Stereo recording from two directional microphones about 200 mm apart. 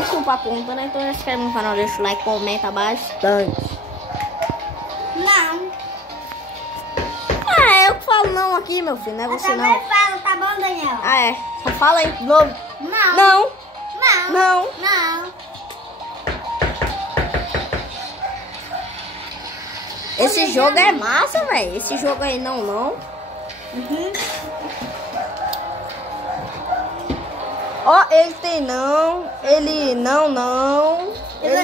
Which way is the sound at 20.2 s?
15° left (ahead or behind).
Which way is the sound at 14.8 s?
20° right (ahead or behind).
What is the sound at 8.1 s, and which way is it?
A child's voice, 20° left (ahead or behind).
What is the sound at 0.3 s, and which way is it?
Speech, 10° left (ahead or behind).